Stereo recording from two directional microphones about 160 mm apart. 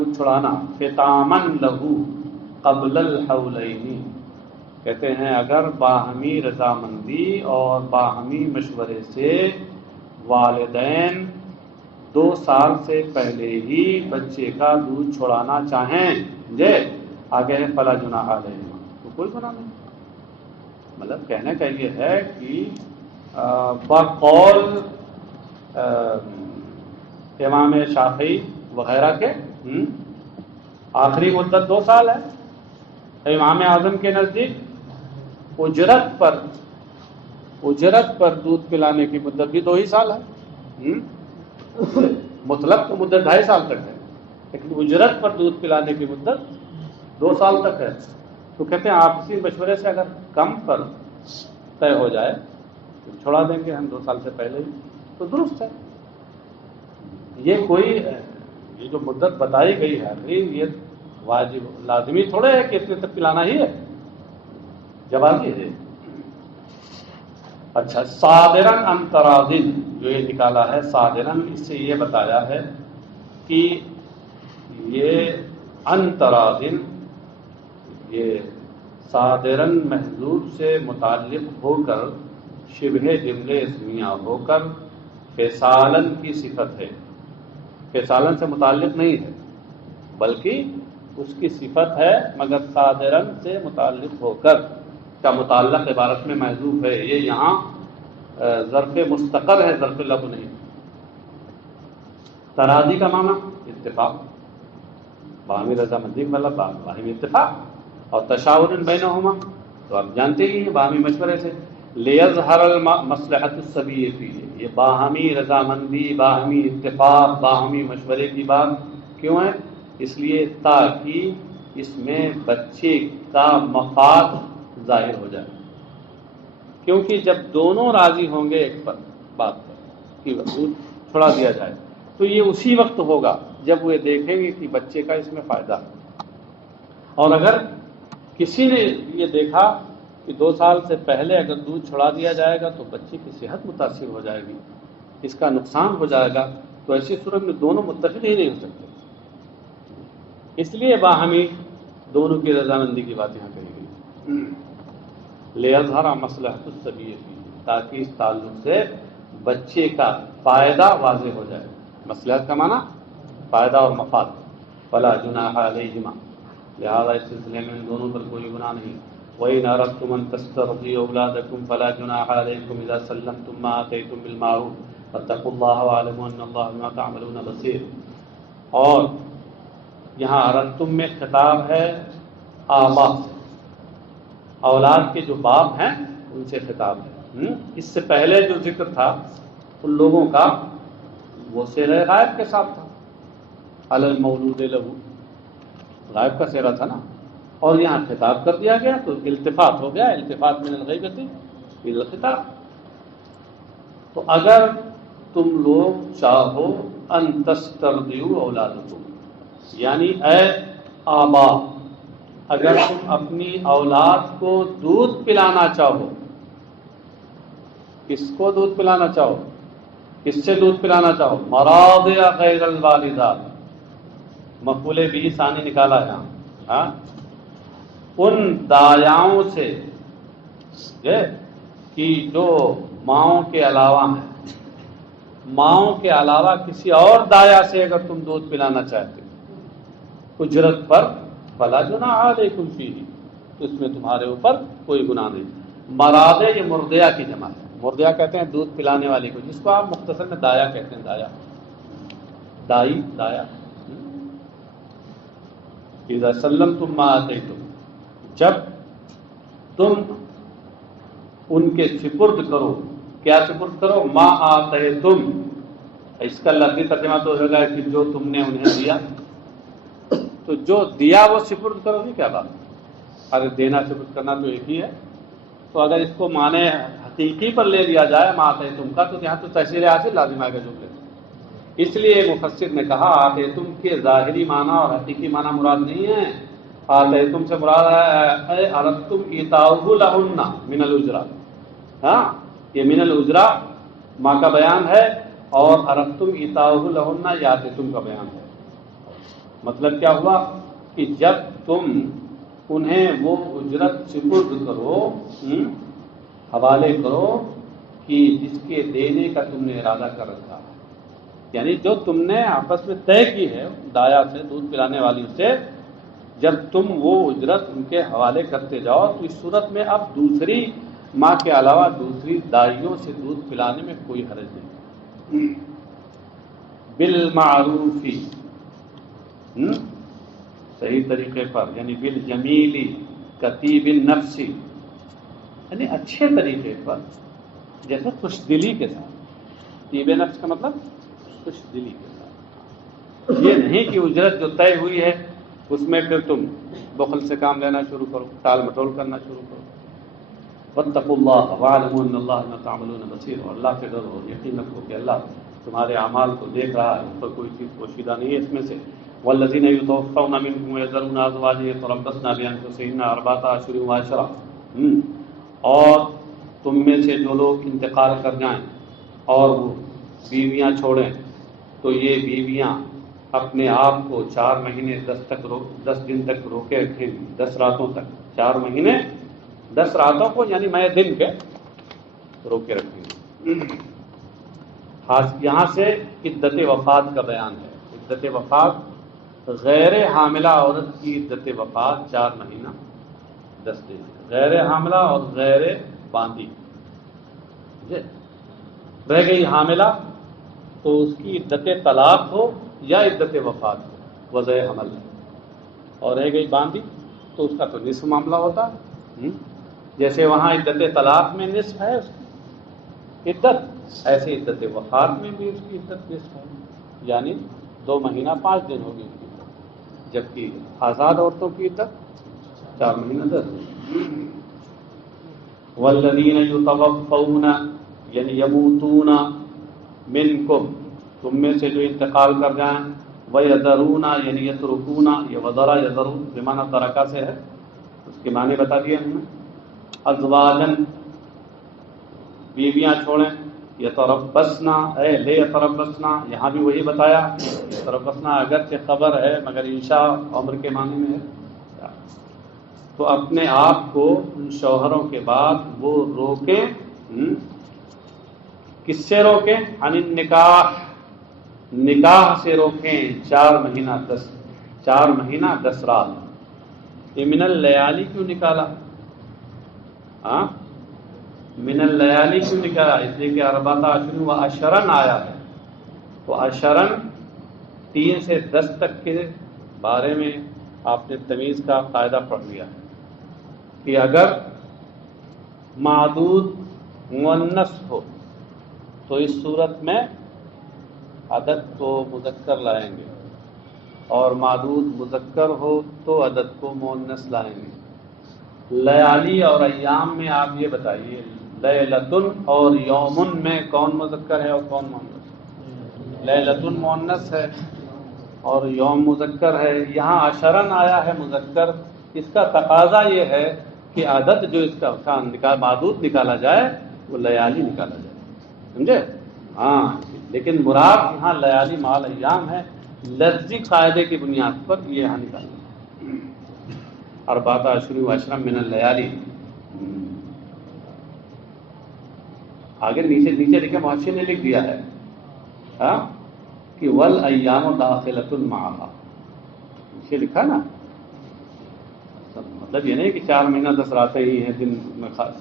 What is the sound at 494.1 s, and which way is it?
A man's voice, 30° right (ahead or behind).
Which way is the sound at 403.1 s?
35° right (ahead or behind).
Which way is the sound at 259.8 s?
30° right (ahead or behind).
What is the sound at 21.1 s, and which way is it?
A man's voice, 35° right (ahead or behind).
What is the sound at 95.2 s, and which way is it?
A man's voice, 30° right (ahead or behind).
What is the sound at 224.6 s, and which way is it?
A man's voice, 30° right (ahead or behind).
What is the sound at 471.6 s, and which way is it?
A man's voice, 35° right (ahead or behind).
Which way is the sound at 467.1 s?
35° right (ahead or behind).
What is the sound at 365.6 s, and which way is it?
A man's voice, 35° right (ahead or behind).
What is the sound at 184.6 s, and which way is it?
A man's voice, 30° right (ahead or behind).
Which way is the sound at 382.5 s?
30° right (ahead or behind).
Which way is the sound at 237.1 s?
35° right (ahead or behind).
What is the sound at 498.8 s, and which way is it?
A man's voice, 35° right (ahead or behind).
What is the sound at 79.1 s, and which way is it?
A man's voice, 30° right (ahead or behind).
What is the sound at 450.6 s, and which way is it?
A man's voice, 30° right (ahead or behind).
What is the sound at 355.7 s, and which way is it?
A man's voice, 30° right (ahead or behind).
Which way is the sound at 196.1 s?
30° right (ahead or behind).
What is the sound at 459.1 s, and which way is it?
A man's voice, 35° right (ahead or behind).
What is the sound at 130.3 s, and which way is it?
A man's voice, 30° right (ahead or behind).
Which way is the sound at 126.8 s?
30° right (ahead or behind).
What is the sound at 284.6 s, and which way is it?
A man's voice, 35° right (ahead or behind).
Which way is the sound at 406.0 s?
30° right (ahead or behind).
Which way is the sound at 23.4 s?
30° right (ahead or behind).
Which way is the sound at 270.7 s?
35° right (ahead or behind).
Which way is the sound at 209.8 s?
30° right (ahead or behind).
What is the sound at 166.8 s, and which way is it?
A man's voice, 35° right (ahead or behind).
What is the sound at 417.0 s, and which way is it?
A man's voice, 30° right (ahead or behind).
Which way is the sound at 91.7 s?
30° right (ahead or behind).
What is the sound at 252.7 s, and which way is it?
A man's voice, 35° right (ahead or behind).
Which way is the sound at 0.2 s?
30° right (ahead or behind).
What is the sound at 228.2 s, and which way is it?
A man's voice, 30° right (ahead or behind).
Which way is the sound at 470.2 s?
30° right (ahead or behind).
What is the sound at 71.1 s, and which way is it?
A man's voice, 30° right (ahead or behind).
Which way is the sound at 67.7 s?
30° right (ahead or behind).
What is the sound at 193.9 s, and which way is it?
A man's voice, 30° right (ahead or behind).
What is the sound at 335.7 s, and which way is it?
A man's voice, 35° right (ahead or behind).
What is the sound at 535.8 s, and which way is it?
A man's voice, 35° right (ahead or behind).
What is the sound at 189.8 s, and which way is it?
A man's voice, 30° right (ahead or behind).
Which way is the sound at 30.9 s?
35° right (ahead or behind).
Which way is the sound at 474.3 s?
35° right (ahead or behind).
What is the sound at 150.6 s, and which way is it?
A man's voice, 30° right (ahead or behind).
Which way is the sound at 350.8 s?
35° right (ahead or behind).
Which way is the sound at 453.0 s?
30° right (ahead or behind).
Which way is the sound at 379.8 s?
35° right (ahead or behind).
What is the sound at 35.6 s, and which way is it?
A man's voice, 35° right (ahead or behind).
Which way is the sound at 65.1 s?
30° right (ahead or behind).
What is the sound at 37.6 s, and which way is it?
A man's voice, 35° right (ahead or behind).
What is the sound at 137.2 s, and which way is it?
A man's voice, 30° right (ahead or behind).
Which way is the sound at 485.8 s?
30° right (ahead or behind).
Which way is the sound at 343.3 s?
35° right (ahead or behind).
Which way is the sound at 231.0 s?
30° right (ahead or behind).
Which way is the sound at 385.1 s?
30° right (ahead or behind).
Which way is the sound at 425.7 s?
30° right (ahead or behind).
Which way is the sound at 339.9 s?
35° right (ahead or behind).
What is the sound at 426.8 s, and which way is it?
A man's voice, 35° right (ahead or behind).